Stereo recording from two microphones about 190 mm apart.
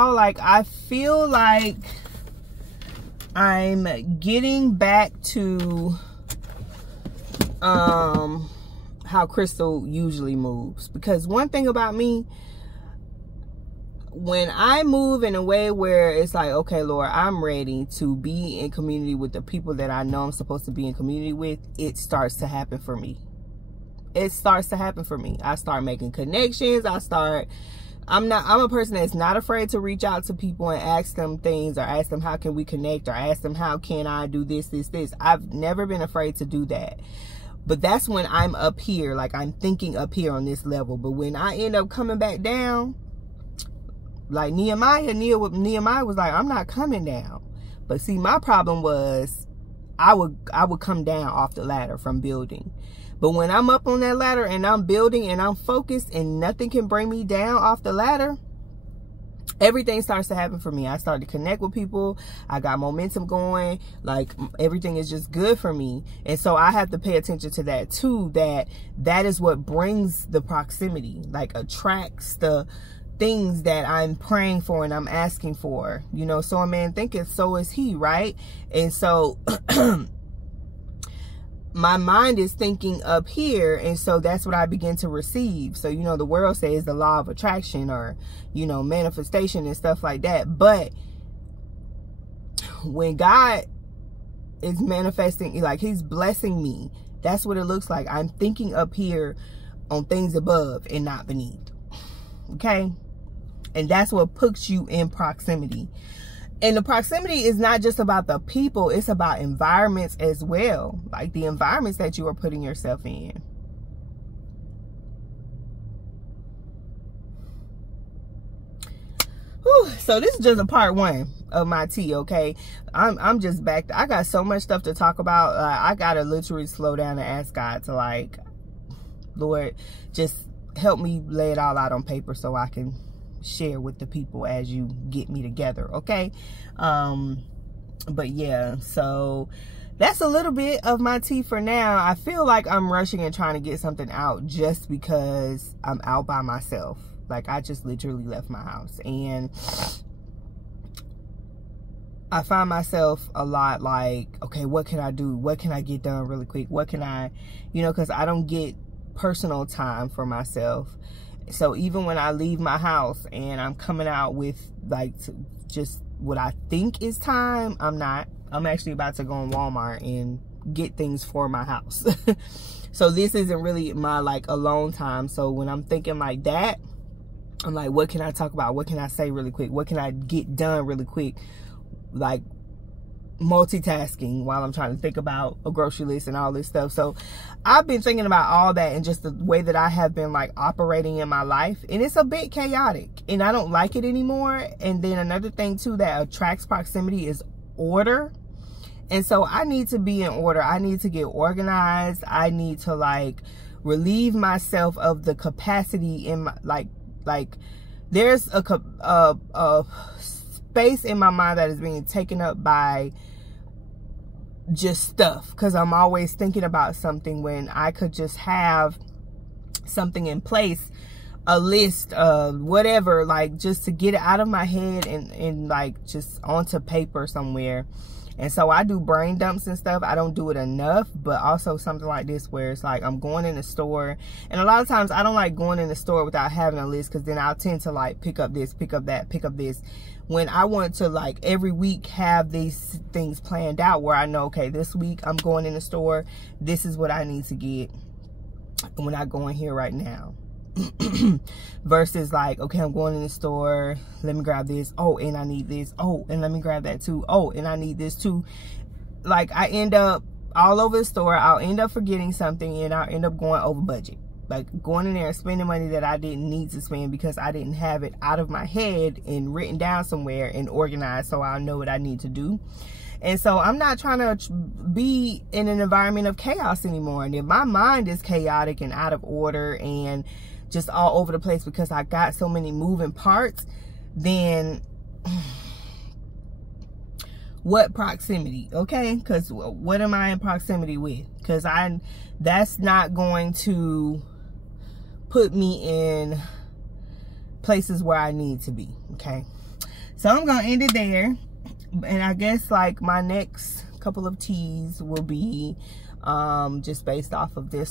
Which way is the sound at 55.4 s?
Centre (ahead or behind).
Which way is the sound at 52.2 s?
Centre (ahead or behind).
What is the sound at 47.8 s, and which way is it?
Speech, 20° left (ahead or behind).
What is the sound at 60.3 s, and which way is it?
Speech, 25° left (ahead or behind).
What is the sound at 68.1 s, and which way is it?
Speech, centre (ahead or behind).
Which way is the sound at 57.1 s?
25° left (ahead or behind).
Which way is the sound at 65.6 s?
5° right (ahead or behind).